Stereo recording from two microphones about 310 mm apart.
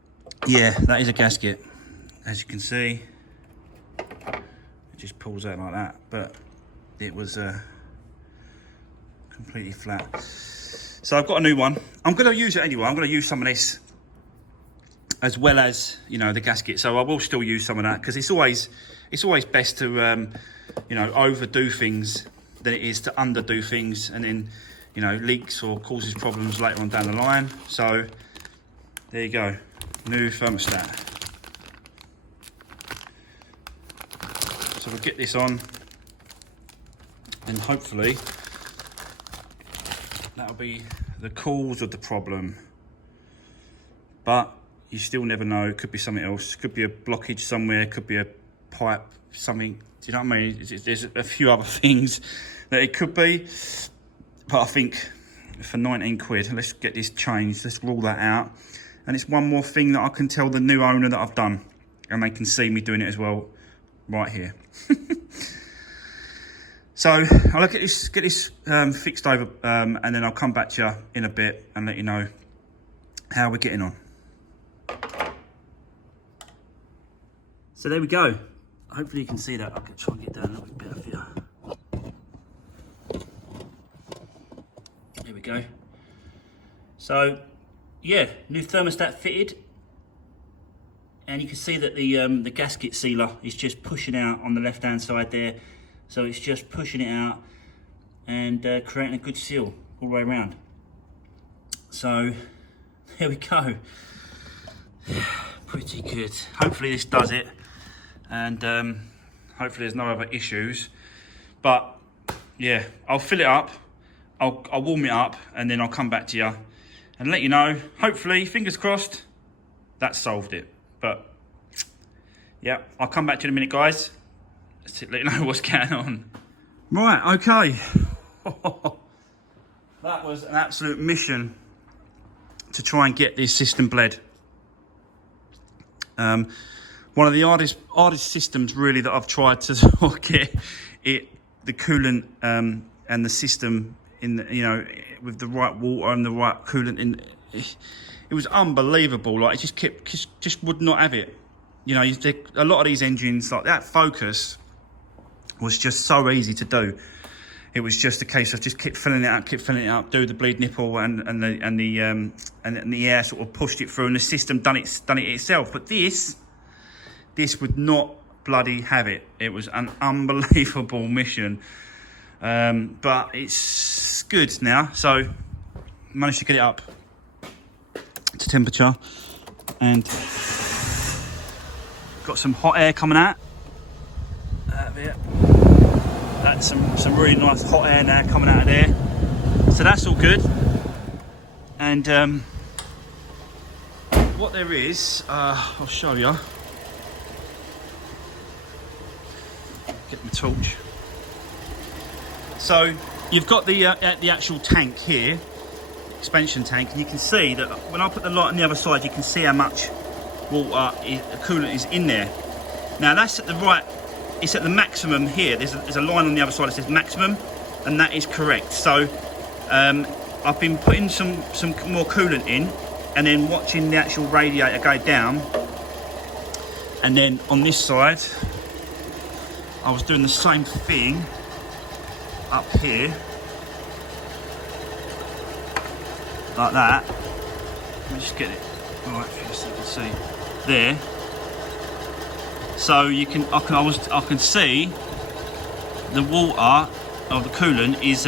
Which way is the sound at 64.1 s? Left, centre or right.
Centre.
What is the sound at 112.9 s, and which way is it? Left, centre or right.
A man's voice, centre.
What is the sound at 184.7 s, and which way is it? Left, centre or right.
Vehicle, centre.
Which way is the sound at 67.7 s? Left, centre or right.
Centre.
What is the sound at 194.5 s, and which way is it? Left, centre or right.
Speech, centre.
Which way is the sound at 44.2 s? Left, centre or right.
Centre.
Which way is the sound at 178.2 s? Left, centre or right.
Centre.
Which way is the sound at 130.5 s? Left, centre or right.
Centre.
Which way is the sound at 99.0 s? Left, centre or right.
Right.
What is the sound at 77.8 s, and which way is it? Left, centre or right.
Speech, centre.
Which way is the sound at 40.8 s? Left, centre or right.
Centre.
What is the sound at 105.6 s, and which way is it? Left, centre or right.
Speech, centre.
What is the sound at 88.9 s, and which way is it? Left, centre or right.
Speech, right.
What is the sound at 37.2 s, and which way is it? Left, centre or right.
Speech, centre.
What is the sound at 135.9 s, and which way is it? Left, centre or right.
Speech, centre.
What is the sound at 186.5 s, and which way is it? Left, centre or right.
Speech, centre.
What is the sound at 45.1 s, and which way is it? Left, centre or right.
Speech, centre.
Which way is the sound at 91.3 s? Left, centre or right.
Right.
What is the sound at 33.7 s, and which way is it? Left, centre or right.
Crumpling, centre.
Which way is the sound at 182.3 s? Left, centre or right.
Centre.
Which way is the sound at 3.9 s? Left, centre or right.
Centre.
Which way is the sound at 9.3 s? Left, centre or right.
Centre.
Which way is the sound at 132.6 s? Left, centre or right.
Centre.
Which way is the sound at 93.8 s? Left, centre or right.
Right.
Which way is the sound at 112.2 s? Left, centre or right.
Centre.